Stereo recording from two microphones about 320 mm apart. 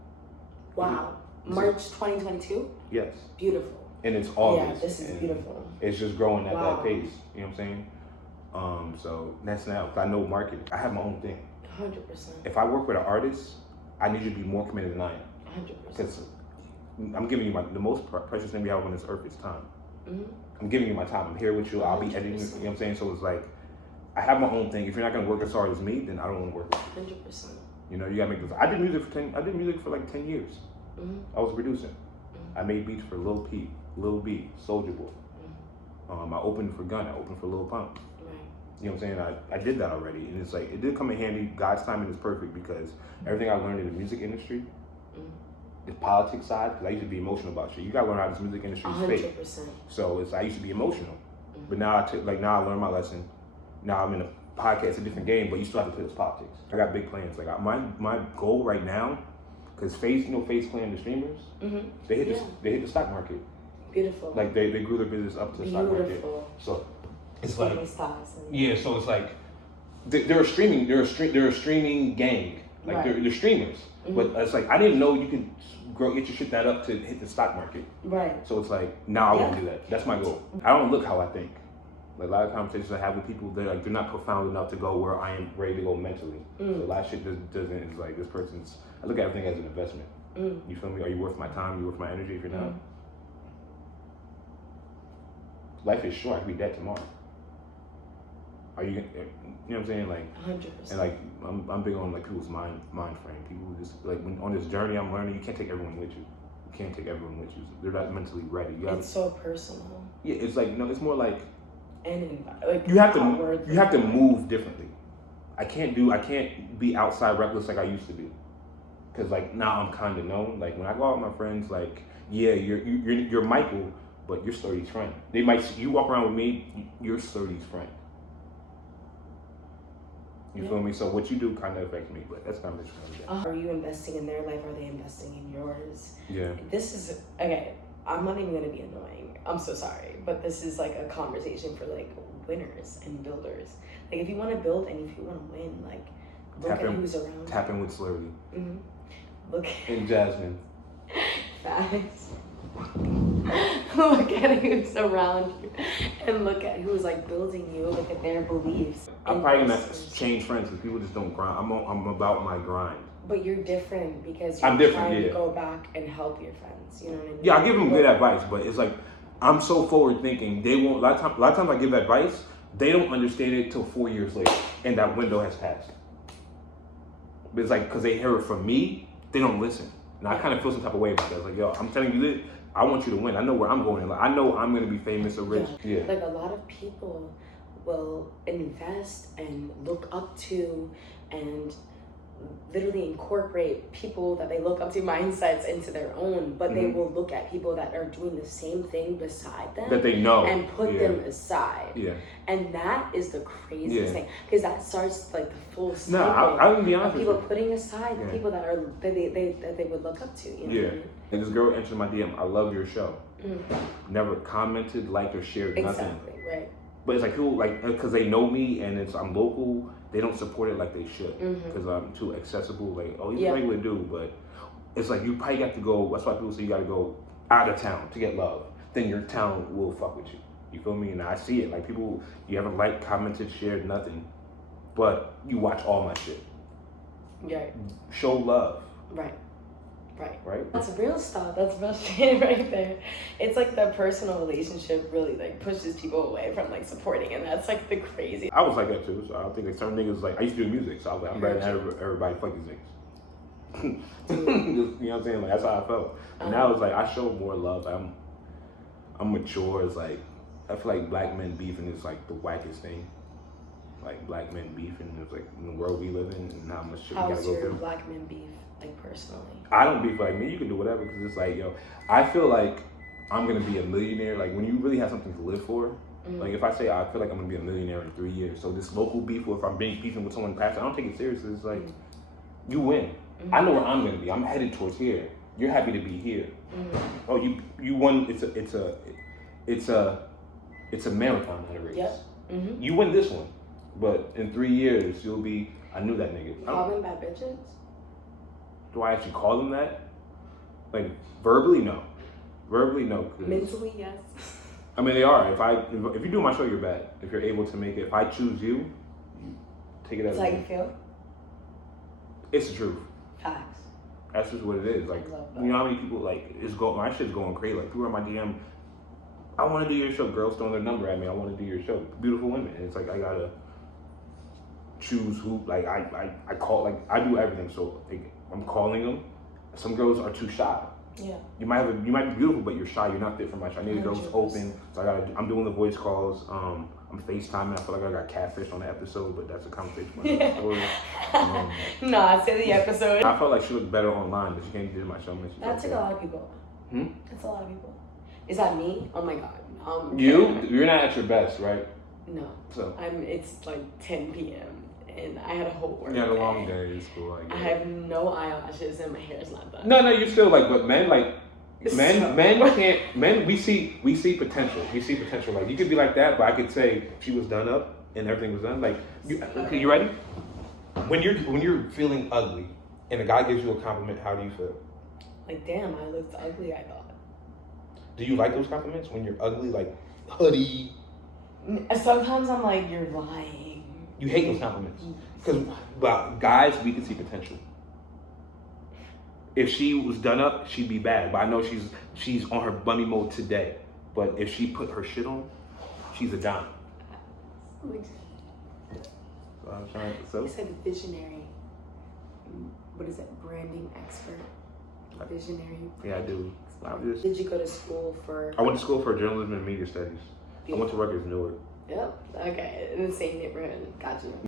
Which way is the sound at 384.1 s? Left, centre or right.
Centre.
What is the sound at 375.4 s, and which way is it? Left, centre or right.
A man's voice, centre.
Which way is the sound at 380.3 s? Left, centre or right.
Centre.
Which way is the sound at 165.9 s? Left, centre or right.
Centre.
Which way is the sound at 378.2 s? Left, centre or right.
Centre.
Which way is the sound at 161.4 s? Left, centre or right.
Centre.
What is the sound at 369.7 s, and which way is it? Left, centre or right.
A man's voice, centre.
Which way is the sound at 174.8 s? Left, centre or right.
Centre.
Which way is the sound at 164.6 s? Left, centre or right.
Centre.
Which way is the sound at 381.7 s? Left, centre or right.
Centre.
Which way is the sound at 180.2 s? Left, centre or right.
Centre.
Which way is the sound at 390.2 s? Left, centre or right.
Centre.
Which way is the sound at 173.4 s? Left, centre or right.
Centre.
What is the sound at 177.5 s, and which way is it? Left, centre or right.
A man's voice, centre.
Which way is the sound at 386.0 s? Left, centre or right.
Centre.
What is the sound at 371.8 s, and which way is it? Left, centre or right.
A man's voice, centre.